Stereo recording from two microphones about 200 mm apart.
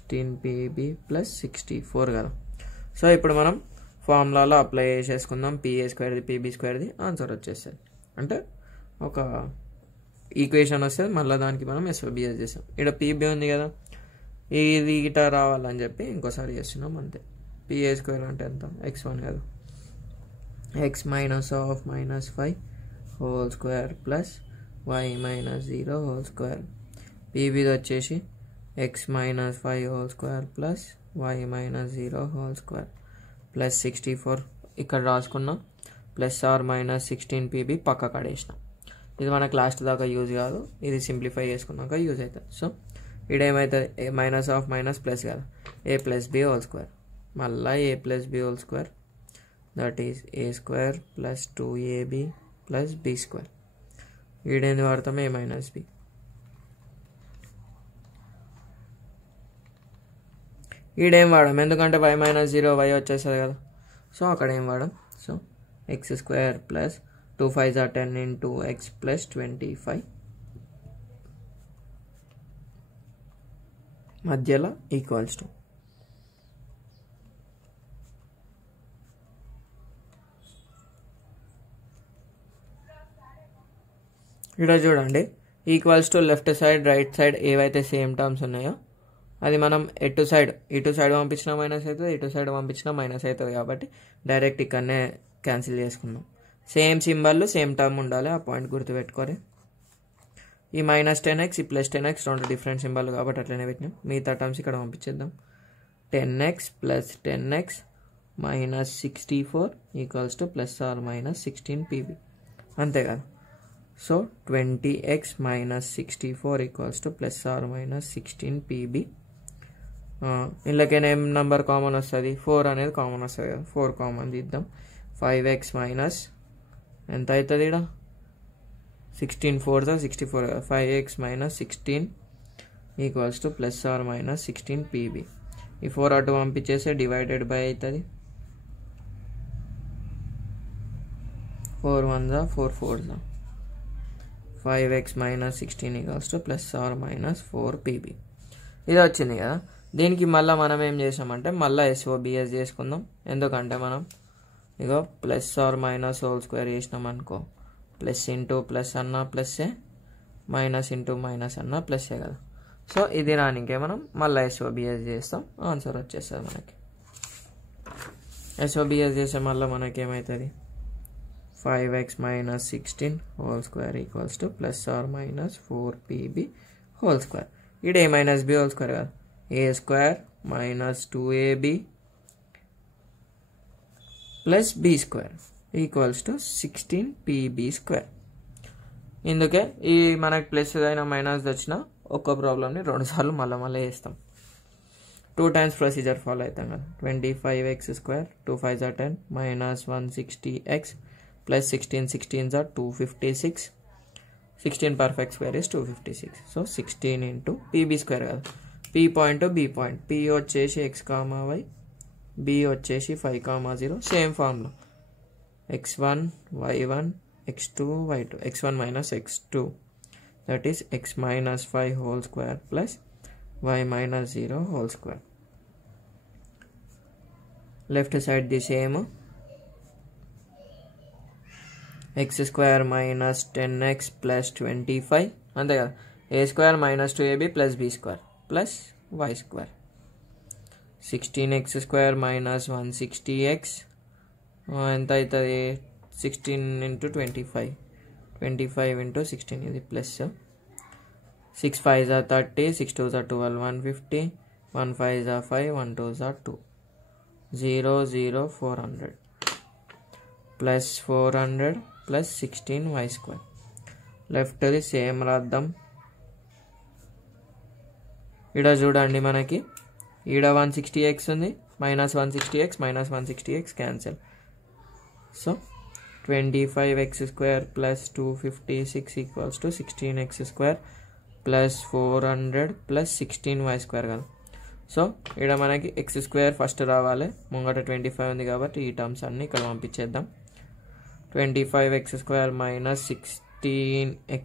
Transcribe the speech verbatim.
Sixteen PB plus sixty four కదా. So ఇప్పుడు మనం ఫార్ములాలో అప్లై చేసేసుకుందాం. పిఏ స్క్వేర్ది పీబీ స్క్వేర్ది ఆన్సర్ వచ్చేస్తుంది. అంటే ఒక ఈక్వేషన్ వస్తుంది, మళ్ళీ దానికి మనం ఎస్ఓబిఎస్ చేసాం. ఇక్కడ పీబీ ఉంది కదా, ఇది గిటా రావాలని చెప్పి ఇంకోసారి చేస్తున్నాం అంతే. పిఏ స్క్వేర్ అంటే ఎంత, ఎక్స్ వన్ కదా, X minus of minus five whole square plus y minus zero whole square. పీబీది వచ్చేసి X minus five whole square plus y minus zero whole square plus sixty four ఇక్కడ రాసుకున్నాం, plus are minus sixteen PB పక్క కడేసినాం. ఇది మనకు last దాకా use కాదు, ఇది simplify చేసుకున్నాక యూజ్ అవుతుంది. సో ఇక్కడ ఏమవుతుంది, ఏ మైనస్ ఆఫ్ మైనస్ ప్లస్ కదా, ఏ ప్లస్ బి హోల్ స్క్వేర్, మళ్ళీ ఏ plus B whole square, that is a square plus two AB plus B square. ఈడేంది వాడతాం, ఏ మైనస్ బి. ఈడేం వాడాం ఎందుకంటే వై మైనస్ జీరో వై వచ్చేస్తుంది కదా, సో అక్కడ ఏం వాడాం. So X square plus two five జా ten into X plus twenty five మధ్యలో equals to ఇక్కడ చూడండి, equals to left side right side ఏవైతే సేమ్ టర్మ్స్ ఉన్నాయో అది మనం ఎటు సైడ్ ఇటు సైడ్ పంపించినా మైనస్ అవుతుంది, ఇటు సైడ్ పంపించినా మైనస్ అవుతుంది. కాబట్టి డైరెక్ట్ ఇక్కడనే క్యాన్సిల్ చేసుకున్నాం. సేమ్ సింబల్ సేమ్ టర్మ్ ఉండాలి, ఆ పాయింట్ గుర్తుపెట్టుకోవాలి. ఈ మైనస్ టెన్ ఎక్స్ ఈ ప్లస్ టెన్ ఎక్స్ రెండు డిఫరెంట్ సింబల్ కాబట్టి అట్లనే పెట్టినాం. మిగతా టర్మ్స్ ఇక్కడ పంపించేద్దాం. Ten X plus ten X minus sixty four equals to plus are minus sixteen PB అంతే కదా. So twenty X minus sixty four equals to plus are minus sixteen PB. ఇందులోకైనా ఏం number common వస్తుంది, four అనేది common వస్తుంది కదా, four common తీద్దాం. Five X minus ఎంత అవుతుంది ఇక్కడ, సిక్స్టీన్ ఫోర్ దా సిక్స్టీ ఫోర్ కదా, five X minus sixteen equals to plus are minus sixteen PB. ఈ ఫోర్ అటు పంపించేస్తే డివైడెడ్ బై అవుతుంది. Four one the four four the five X minus sixteen equals to plus are minus four PB. ఇది వచ్చింది కదా. దీనికి మళ్ళీ మనం ఏం చేసామంటే మళ్ళీ ఎస్ఓబిఎస్ చేసుకుందాం. ఎందుకంటే మనం ఇగో plus are minus hole square చేసినాం అనుకో, ప్లస్ ఇంటూ ప్లస్ అన్న ప్లస్సే, మైనస్ ఇంటూ మైనస్ అన్న ప్లస్సే కదా. సో ఇది రానికే మనం మళ్ళీ ఎస్ఓబిఎస్ చేస్తాం, ఆన్సర్ వచ్చేస్తుంది మనకి. ఎస్ఓబిఎస్ చేస్తే మళ్ళీ మనకి ఏమవుతుంది, five X minus sixteen whole square equals to plus are minus four PB whole square. ఇక్కడ ఏ మైనస్ బి హోల్ స్క్వేర్ కదా, ఏ square minus two AB plus B square equals to sixteen PB square. ఇందుకే ఈ మనకి plus అయినా minus వచ్చినా ఒక్క ప్రాబ్లమ్ని రెండు సార్లు మళ్ళీ మళ్ళీ వేస్తాం. టూ టైమ్స్ ప్రొసీజర్ ఫాలో అవుతాం కదా. Twenty five X square two five జా ten minus one sixty X plus sixteen sixteen జా two fifty six, sixteen perfect square is two fifty six. So sixteen into PB square కదా, P point be point, P వచ్చేసి X comma why, B వచ్చేసి five comma zero, same formula X one why one X two y two, X one minus X two that is X minus five whole square plus y minus zero whole square. Left side the same, X square minus ten X plus twenty five అంతే కదా, ఏ square minus two AB plus B square plus y square. Sixteen X square minus one sixty X ఎంత అవుతుంది, sixteen into twenty five, twenty five into sixteen ఇది plus, six five జా thirty, six two జా twelve, one fifty, one five జా five, one two జా two, zero zero four hundred plus four hundred plus sixteen y square. లెఫ్ట్ది same రాద్దాం. ఈడ చూడండి మనకి ఈడ వన్ సిక్స్టీ ఎక్స్ ఉంది, minus one sixty X minus one sixty X cancel. So twenty five X square plus two fifty six equals to sixteen X square plus four hundred plus sixteen y square కదా. So ఇక్కడ మనకి X square first రావాలి, ముంగట twenty five ఉంది కాబట్టి ఈ terms అన్నీ ఇక్కడ పంపించేద్దాం. Twenty five X square minus sixteen X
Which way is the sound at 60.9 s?
45° left (ahead or behind).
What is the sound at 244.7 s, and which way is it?
Speech, 30° left (ahead or behind).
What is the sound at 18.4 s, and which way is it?
Speech, centre (ahead or behind).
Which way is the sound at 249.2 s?
35° left (ahead or behind).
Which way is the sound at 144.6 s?
45° left (ahead or behind).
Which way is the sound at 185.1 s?
55° left (ahead or behind).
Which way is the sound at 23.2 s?
50° left (ahead or behind).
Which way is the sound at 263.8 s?
40° left (ahead or behind).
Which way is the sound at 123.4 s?
45° left (ahead or behind).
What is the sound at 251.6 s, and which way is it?
Speech, 30° left (ahead or behind).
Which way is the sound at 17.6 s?
50° left (ahead or behind).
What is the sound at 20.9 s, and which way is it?
Speech, 50° left (ahead or behind).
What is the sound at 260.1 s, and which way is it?
Music, 35° left (ahead or behind).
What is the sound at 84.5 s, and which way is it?
Speech, 40° left (ahead or behind).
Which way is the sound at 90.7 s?
35° left (ahead or behind).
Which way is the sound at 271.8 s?
30° left (ahead or behind).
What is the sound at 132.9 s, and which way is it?
Speech, 45° left (ahead or behind).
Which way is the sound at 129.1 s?
35° left (ahead or behind).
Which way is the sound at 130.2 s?
45° left (ahead or behind).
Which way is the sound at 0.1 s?
50° left (ahead or behind).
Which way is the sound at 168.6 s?
25° left (ahead or behind).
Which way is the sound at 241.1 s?
30° left (ahead or behind).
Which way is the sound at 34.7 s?
30° left (ahead or behind).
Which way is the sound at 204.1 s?
30° left (ahead or behind).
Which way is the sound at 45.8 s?
45° left (ahead or behind).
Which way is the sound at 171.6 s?
50° left (ahead or behind).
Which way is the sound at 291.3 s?
35° left (ahead or behind).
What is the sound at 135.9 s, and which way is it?
Speech, 30° left (ahead or behind).